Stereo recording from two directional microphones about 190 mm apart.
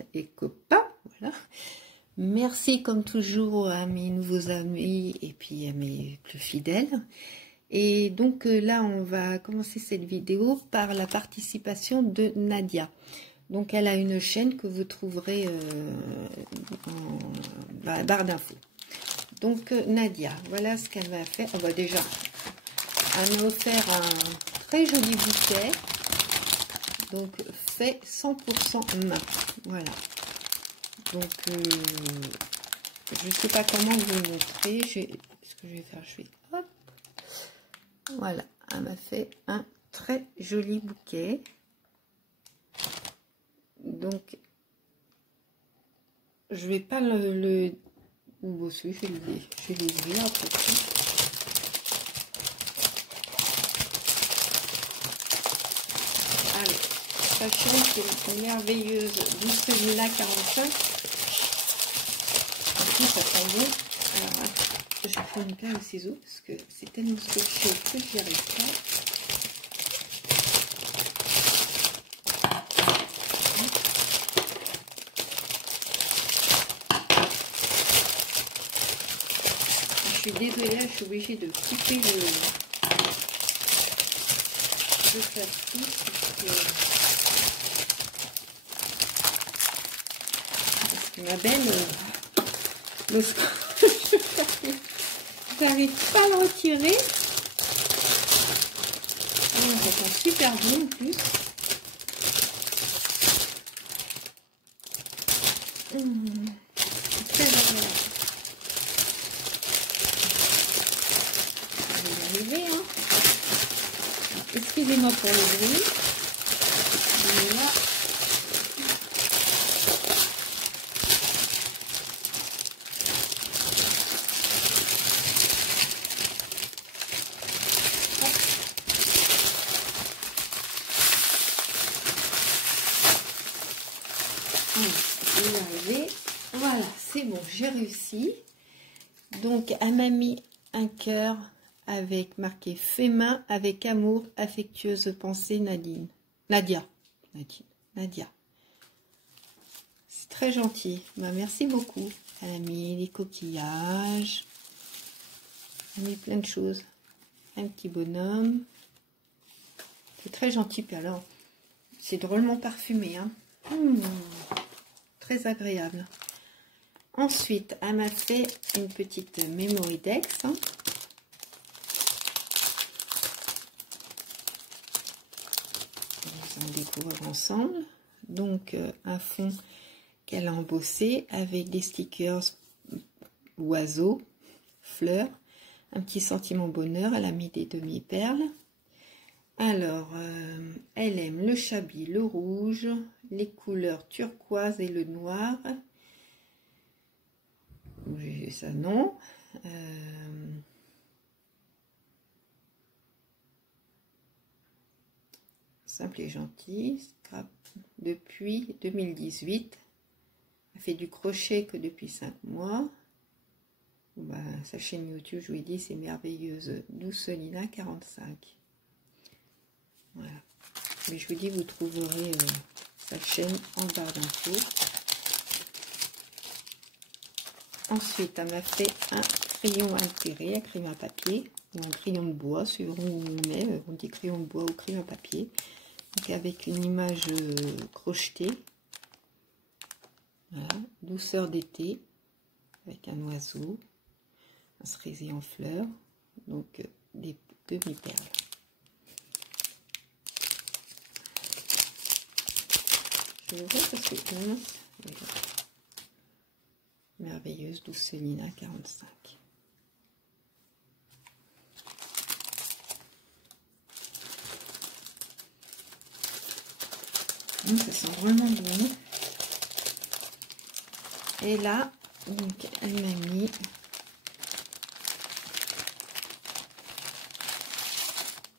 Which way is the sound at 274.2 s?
20° right (ahead or behind).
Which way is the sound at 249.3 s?
45° right (ahead or behind).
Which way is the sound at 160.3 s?
40° right (ahead or behind).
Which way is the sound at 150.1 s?
35° right (ahead or behind).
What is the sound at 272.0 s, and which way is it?
Speech, 30° right (ahead or behind).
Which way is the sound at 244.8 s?
35° right (ahead or behind).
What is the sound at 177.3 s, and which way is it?
Speech, 40° right (ahead or behind).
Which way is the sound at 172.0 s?
30° right (ahead or behind).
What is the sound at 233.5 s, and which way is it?
Speech, 40° right (ahead or behind).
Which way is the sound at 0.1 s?
55° right (ahead or behind).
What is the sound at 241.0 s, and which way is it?
Speech, 30° right (ahead or behind).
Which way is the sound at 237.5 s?
25° right (ahead or behind).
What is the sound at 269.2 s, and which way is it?
Crumpling, 35° right (ahead or behind).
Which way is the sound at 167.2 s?
45° right (ahead or behind).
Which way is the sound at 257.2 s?
40° right (ahead or behind).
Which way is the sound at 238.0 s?
40° right (ahead or behind).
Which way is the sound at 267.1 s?
30° right (ahead or behind).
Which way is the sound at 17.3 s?
40° right (ahead or behind).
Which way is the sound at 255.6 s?
35° right (ahead or behind).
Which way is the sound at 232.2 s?
40° right (ahead or behind).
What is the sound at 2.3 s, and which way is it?
Speech, 25° right (ahead or behind).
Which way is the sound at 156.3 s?
40° right (ahead or behind).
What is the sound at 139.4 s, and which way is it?
Speech, 35° right (ahead or behind).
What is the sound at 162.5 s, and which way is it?
Speech, 45° right (ahead or behind).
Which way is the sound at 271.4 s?
45° right (ahead or behind).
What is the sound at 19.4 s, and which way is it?
Speech, 50° right (ahead or behind).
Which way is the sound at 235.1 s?
25° right (ahead or behind).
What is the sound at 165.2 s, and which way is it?
Speech, 50° right (ahead or behind).